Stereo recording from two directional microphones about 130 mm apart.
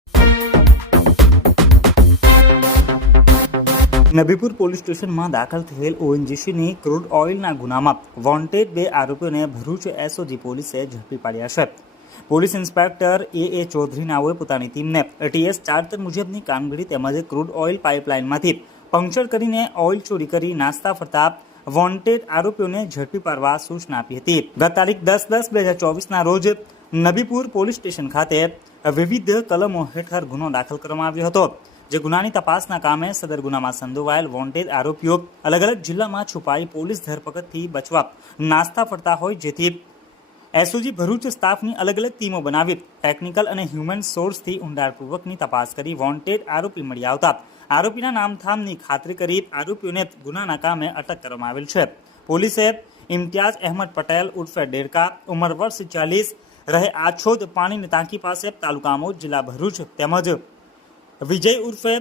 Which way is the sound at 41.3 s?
35° left (ahead or behind).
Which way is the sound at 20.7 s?
25° left (ahead or behind).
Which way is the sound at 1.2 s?
Centre (ahead or behind).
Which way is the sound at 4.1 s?
15° left (ahead or behind).